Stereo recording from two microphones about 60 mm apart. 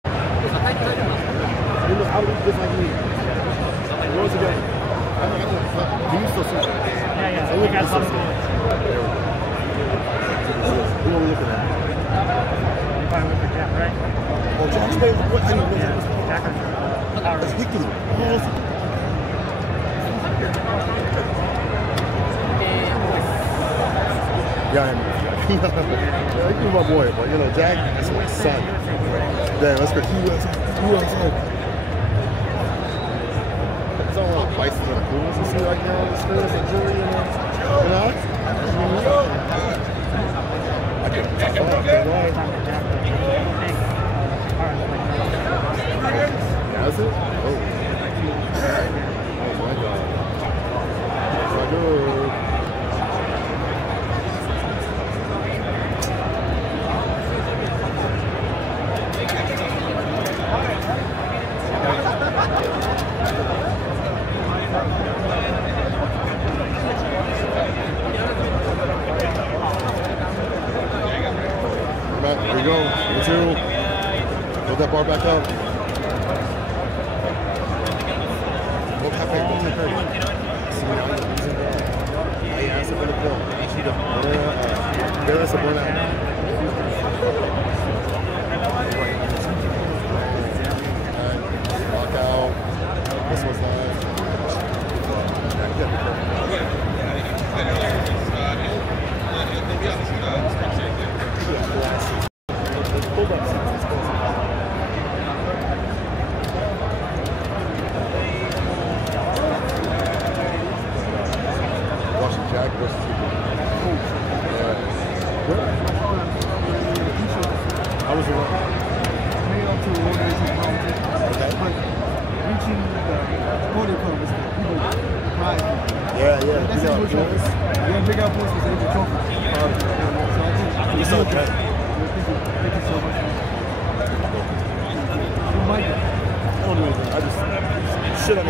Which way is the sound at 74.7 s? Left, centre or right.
Right.